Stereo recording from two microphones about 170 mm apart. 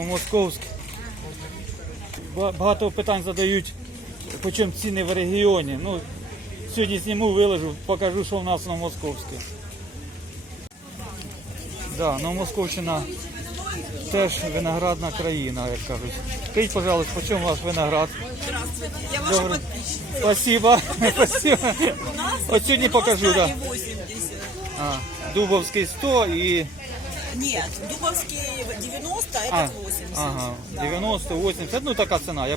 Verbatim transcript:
Московськ. Багато питань задають, по чому ціни в регіоні. Ну, сьогодні зніму, виложу, покажу, що в нас на Московське. Да, Новомосковщина теж виноградна країна, як кажуть. Скажіть, пожалуйста, по чому ваш виноград? Здравствуйте, я ваша подписчица. Спасибо. Спасибо. От сьогодні покажу, да. А, Дубовський сто и... Нет, Дубовский девяносто, а этот восемьдесят. Ага, девяносто, восемьдесят, ну такая цена, я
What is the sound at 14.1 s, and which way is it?
Speech, 15° right (ahead or behind).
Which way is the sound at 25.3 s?
20° right (ahead or behind).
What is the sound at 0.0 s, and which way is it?
Speech, 20° right (ahead or behind).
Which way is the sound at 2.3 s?
35° right (ahead or behind).